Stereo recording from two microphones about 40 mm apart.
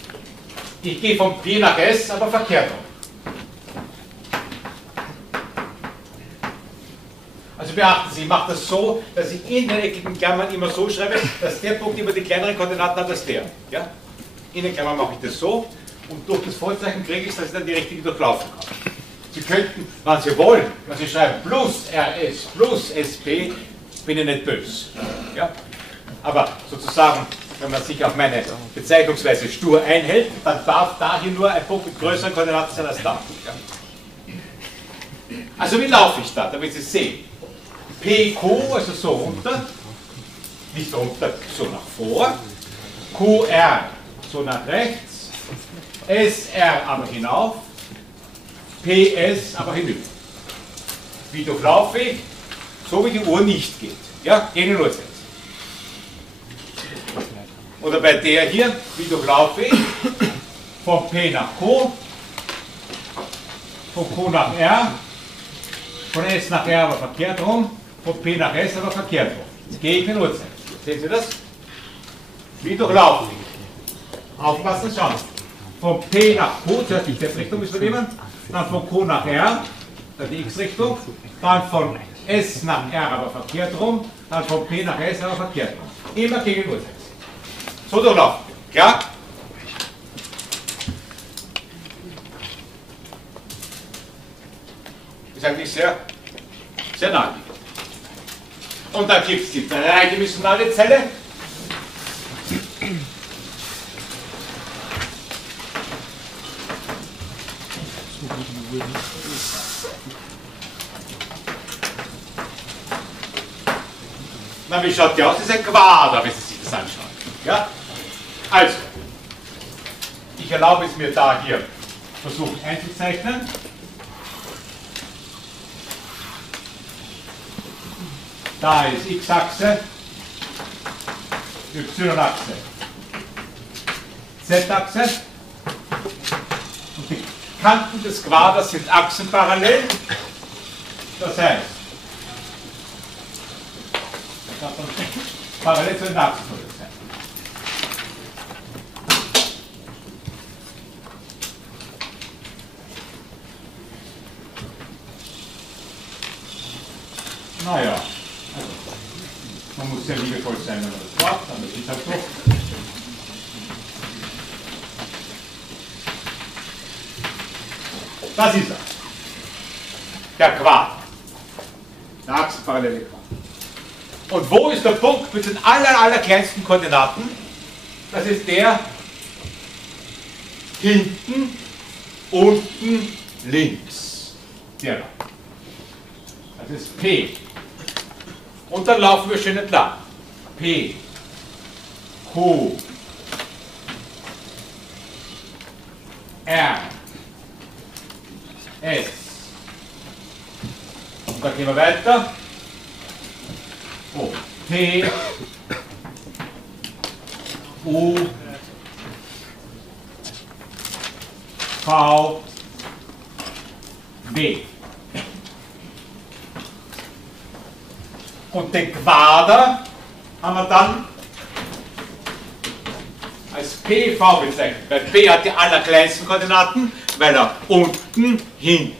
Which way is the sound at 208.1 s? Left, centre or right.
Centre.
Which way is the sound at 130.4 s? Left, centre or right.
Centre.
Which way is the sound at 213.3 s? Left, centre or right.
Centre.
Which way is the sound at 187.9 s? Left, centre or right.
Left.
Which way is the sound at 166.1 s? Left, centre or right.
Centre.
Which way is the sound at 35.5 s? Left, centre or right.
Centre.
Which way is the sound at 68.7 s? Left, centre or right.
Centre.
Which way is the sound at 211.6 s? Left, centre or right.
Centre.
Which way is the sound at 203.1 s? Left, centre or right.
Centre.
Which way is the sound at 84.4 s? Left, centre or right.
Centre.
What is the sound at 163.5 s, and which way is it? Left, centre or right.
Vehicle, centre.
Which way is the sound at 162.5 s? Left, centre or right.
Centre.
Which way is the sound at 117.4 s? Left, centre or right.
Centre.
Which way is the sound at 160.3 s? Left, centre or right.
Centre.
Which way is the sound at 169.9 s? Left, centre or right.
Centre.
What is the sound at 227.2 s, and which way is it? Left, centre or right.
Speech, centre.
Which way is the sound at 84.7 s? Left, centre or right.
Centre.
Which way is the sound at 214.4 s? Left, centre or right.
Centre.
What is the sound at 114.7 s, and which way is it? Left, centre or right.
A man's voice, centre.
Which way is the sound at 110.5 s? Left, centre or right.
Centre.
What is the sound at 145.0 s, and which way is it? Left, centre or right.
Speech, centre.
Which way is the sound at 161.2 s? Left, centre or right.
Centre.